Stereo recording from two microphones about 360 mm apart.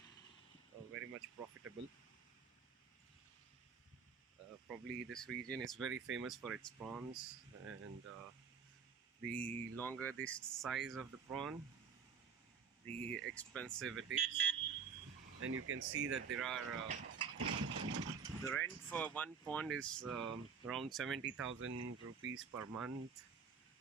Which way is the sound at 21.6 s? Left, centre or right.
Right.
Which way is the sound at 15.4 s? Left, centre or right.
Right.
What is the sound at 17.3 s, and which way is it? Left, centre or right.
Engine, right.